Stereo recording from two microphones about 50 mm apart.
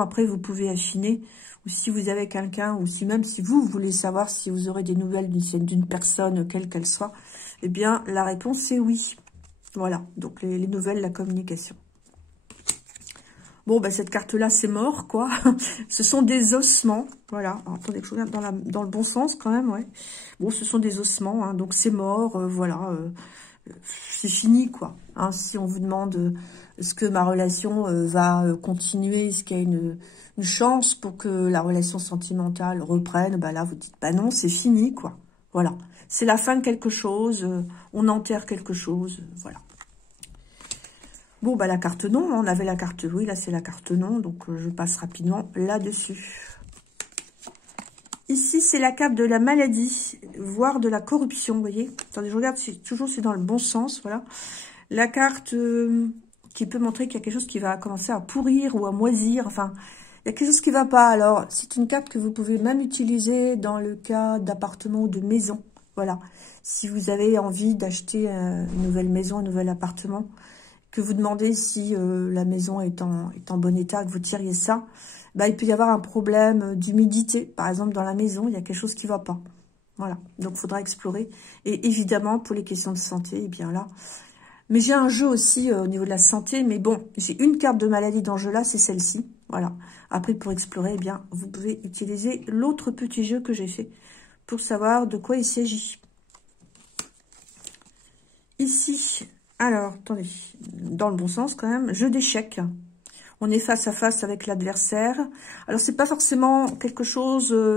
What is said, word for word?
Après, vous pouvez affiner, ou si vous avez quelqu'un, ou si même si vous voulez savoir si vous aurez des nouvelles d'une personne, quelle qu'elle soit, eh bien, la réponse est oui. Voilà, donc les, les nouvelles, la communication. Bon, ben, cette carte-là, c'est mort, quoi. Ce sont des ossements, voilà. Alors, attendez que je regarde dans, la, dans le bon sens, quand même, ouais. Bon, ce sont des ossements, hein, donc c'est mort, euh, voilà. Euh, c'est fini, quoi. Hein, si on vous demande euh, est-ce que ma relation euh, va euh, continuer, est-ce qu'il y a une, une chance pour que la relation sentimentale reprenne, ben là, vous dites, bah non, c'est fini, quoi. Voilà. C'est la fin de quelque chose, euh, on enterre quelque chose, euh, voilà. Bon, bah la carte non, on avait la carte oui, là c'est la carte non, donc euh, je passe rapidement là-dessus. Ici, c'est la carte de la maladie, voire de la corruption, vous voyez. Attendez, je regarde si toujours c'est dans le bon sens, voilà. La carte euh, qui peut montrer qu'il y a quelque chose qui va commencer à pourrir ou à moisir, enfin, il y a quelque chose qui ne va pas. Alors, c'est une carte que vous pouvez même utiliser dans le cas d'appartement ou de maison, voilà. Si vous avez envie d'acheter euh, une nouvelle maison, un nouvel appartement, que vous demandez si euh, la maison est en, est en bon état, que vous tiriez ça, bah, il peut y avoir un problème d'humidité. Par exemple, dans la maison, il y a quelque chose qui ne va pas. Voilà, donc il faudra explorer. Et évidemment, pour les questions de santé, eh bien là... Mais j'ai un jeu aussi euh, au niveau de la santé, mais bon, j'ai une carte de maladie dans ce jeu-là, c'est celle-ci. Voilà. Après, pour explorer, eh bien, vous pouvez utiliser l'autre petit jeu que j'ai fait pour savoir de quoi il s'agit. Ici... Alors, attendez, dans le bon sens quand même, jeu d'échecs. On est face à face avec l'adversaire. Alors, c'est pas forcément quelque chose... Euh,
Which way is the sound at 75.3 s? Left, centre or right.
Left.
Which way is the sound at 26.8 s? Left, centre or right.
Left.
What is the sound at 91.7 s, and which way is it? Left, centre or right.
A woman's voice, left.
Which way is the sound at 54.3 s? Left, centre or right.
Left.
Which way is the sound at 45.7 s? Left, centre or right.
Left.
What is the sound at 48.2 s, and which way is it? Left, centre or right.
Speech, left.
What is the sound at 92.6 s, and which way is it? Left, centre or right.
Speech, left.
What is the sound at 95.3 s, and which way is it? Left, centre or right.
Speech, left.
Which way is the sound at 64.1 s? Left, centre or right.
Left.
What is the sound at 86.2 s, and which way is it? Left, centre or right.
A woman's voice, left.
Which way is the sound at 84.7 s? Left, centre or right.
Left.